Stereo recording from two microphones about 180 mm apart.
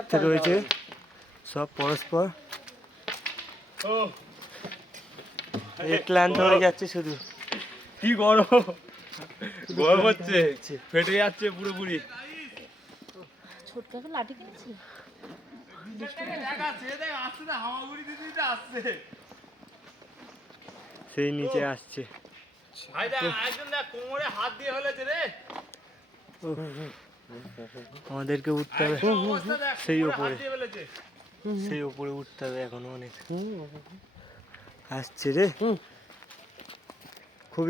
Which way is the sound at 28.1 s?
Centre (ahead or behind).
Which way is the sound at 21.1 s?
10° left (ahead or behind).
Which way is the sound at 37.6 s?
20° left (ahead or behind).